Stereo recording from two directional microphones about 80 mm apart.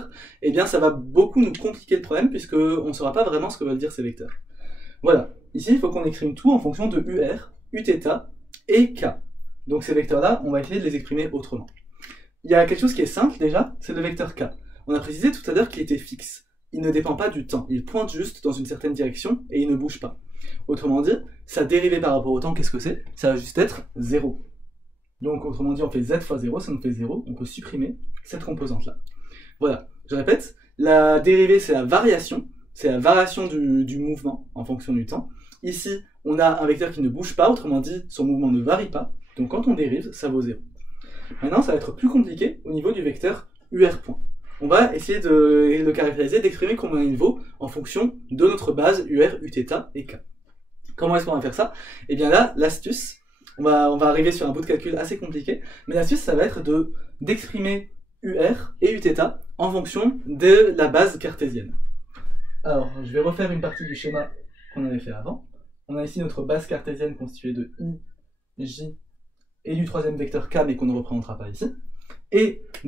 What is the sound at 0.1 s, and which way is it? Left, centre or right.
Speech, right.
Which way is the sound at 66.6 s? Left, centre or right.
Centre.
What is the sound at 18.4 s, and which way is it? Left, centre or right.
Speech, right.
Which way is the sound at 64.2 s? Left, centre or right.
Centre.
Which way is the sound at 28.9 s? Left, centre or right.
Right.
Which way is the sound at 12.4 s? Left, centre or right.
Right.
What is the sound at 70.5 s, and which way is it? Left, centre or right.
Speech, right.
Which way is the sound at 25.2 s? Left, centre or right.
Centre.